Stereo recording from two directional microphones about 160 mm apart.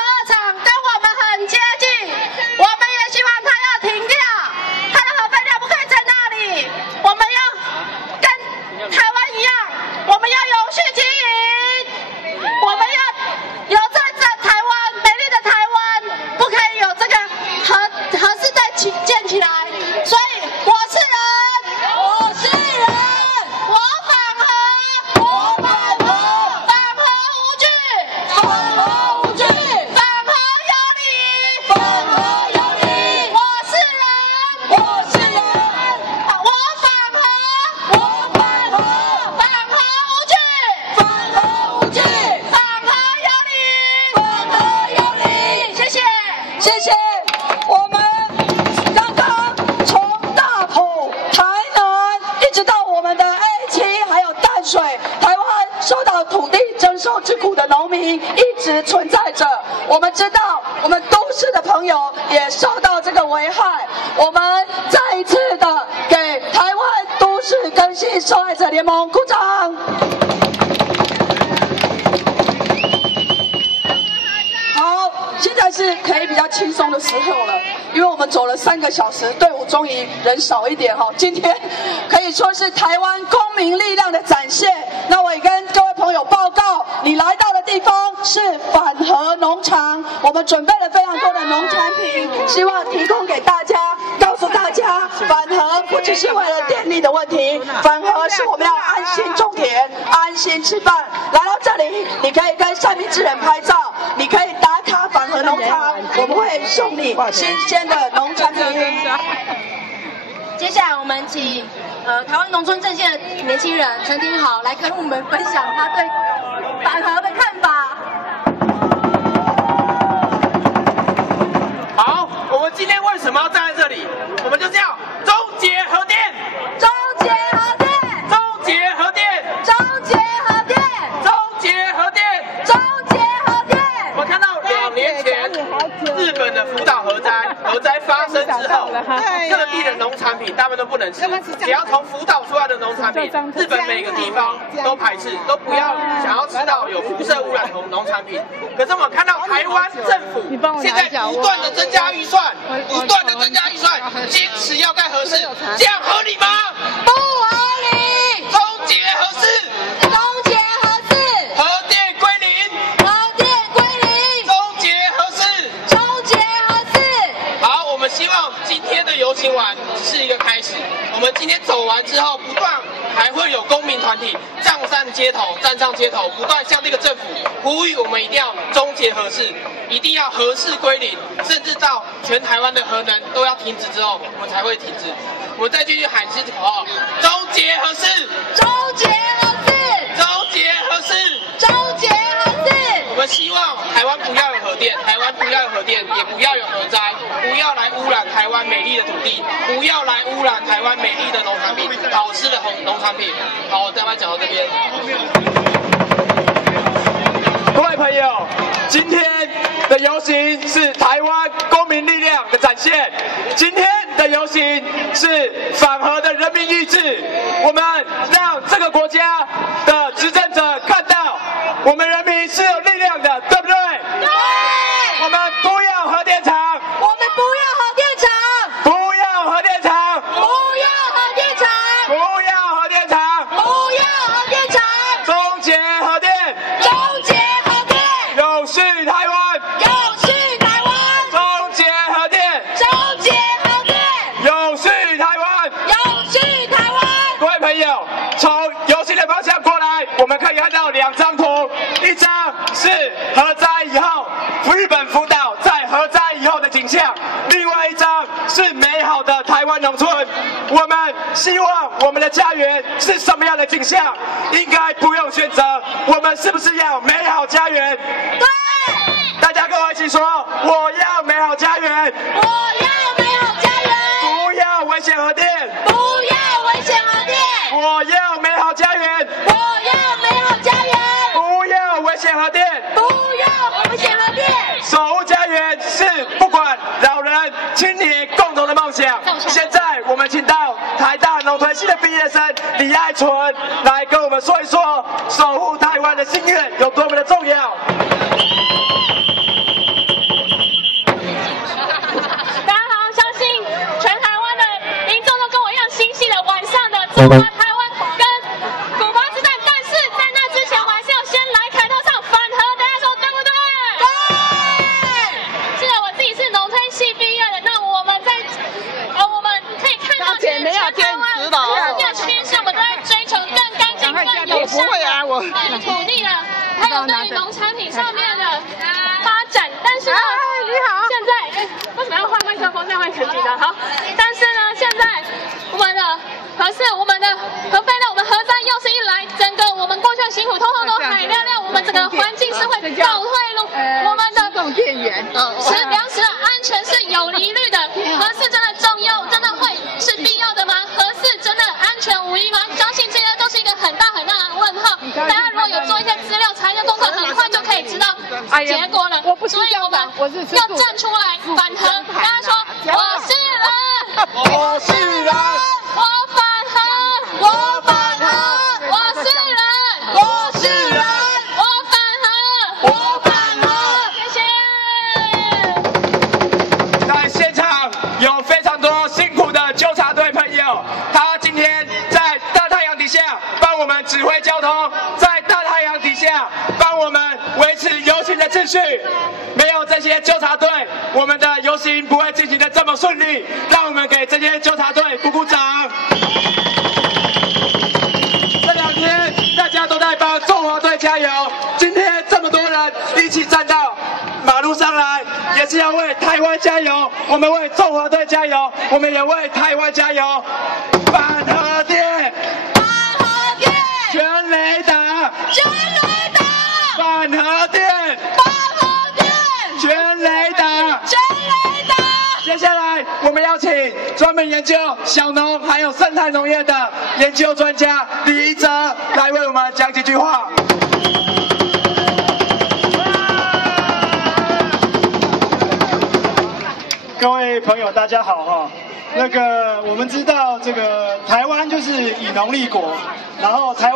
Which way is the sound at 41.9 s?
30° left (ahead or behind).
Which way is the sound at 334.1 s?
10° left (ahead or behind).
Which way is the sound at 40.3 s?
30° left (ahead or behind).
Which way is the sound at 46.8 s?
30° left (ahead or behind).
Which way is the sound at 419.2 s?
45° left (ahead or behind).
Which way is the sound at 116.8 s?
Centre (ahead or behind).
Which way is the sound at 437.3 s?
45° left (ahead or behind).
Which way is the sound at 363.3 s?
30° left (ahead or behind).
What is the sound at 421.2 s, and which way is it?
Music, centre (ahead or behind).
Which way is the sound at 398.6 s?
30° left (ahead or behind).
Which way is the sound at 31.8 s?
30° left (ahead or behind).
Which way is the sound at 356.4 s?
25° left (ahead or behind).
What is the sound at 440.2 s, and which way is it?
A man's voice, 45° left (ahead or behind).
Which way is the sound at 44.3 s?
30° left (ahead or behind).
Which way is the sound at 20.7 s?
35° left (ahead or behind).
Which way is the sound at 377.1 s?
35° left (ahead or behind).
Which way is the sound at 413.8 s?
45° left (ahead or behind).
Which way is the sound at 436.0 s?
25° right (ahead or behind).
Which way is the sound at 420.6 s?
40° left (ahead or behind).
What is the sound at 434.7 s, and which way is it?
Machine gun, 30° right (ahead or behind).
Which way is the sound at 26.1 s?
35° left (ahead or behind).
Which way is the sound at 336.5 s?
5° left (ahead or behind).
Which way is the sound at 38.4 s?
30° left (ahead or behind).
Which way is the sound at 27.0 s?
35° left (ahead or behind).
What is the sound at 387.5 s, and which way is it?
A man's voice, 40° left (ahead or behind).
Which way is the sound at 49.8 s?
30° left (ahead or behind).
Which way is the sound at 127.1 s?
Centre (ahead or behind).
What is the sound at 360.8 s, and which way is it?
A woman's voice, 30° left (ahead or behind).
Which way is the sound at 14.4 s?
10° right (ahead or behind).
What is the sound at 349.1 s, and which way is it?
A woman's voice, 20° left (ahead or behind).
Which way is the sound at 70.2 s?
25° right (ahead or behind).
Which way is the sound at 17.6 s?
20° left (ahead or behind).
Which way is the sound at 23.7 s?
35° left (ahead or behind).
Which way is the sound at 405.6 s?
55° left (ahead or behind).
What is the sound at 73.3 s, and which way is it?
Music, centre (ahead or behind).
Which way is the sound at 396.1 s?
5° right (ahead or behind).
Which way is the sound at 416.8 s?
40° left (ahead or behind).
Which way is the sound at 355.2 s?
25° left (ahead or behind).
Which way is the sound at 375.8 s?
20° right (ahead or behind).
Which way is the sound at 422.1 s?
40° left (ahead or behind).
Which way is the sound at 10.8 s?
10° right (ahead or behind).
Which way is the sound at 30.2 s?
30° left (ahead or behind).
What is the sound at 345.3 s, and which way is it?
A woman's voice, 25° left (ahead or behind).